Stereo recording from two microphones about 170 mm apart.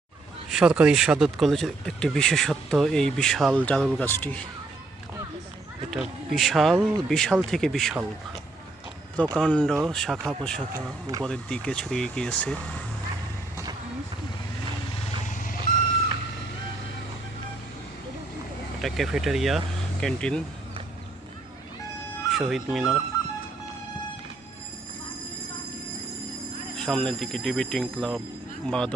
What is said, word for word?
সরকারি সাদত কলেজের একটি বিশেষত্ব এই বিশাল জারুল গাছটি। এটা বিশাল বিশাল থেকে বিশাল, প্রকাণ্ড শাখা প্রশাখা উপরের দিকে ছড়িয়ে গিয়েছে। এটা ক্যাফেটেরিয়া, ক্যান্টিন, শহীদ মিনার, সামনের দিকে ডিবেটিং ক্লাব বা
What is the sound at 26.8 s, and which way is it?
Speech, 5° left (ahead or behind).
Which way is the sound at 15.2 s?
50° left (ahead or behind).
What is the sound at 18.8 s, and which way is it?
Speech, centre (ahead or behind).